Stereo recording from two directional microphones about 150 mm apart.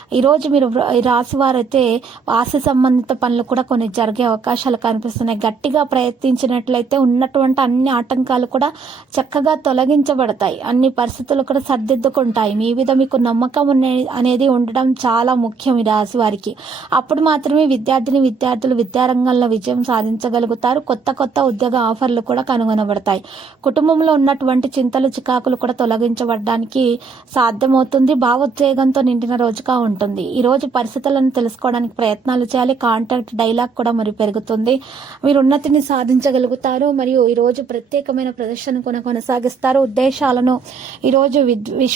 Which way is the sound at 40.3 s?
25° right (ahead or behind).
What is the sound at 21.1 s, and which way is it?
Speech, 35° right (ahead or behind).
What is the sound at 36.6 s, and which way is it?
A woman's voice, 60° right (ahead or behind).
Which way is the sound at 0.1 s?
35° right (ahead or behind).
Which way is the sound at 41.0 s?
55° right (ahead or behind).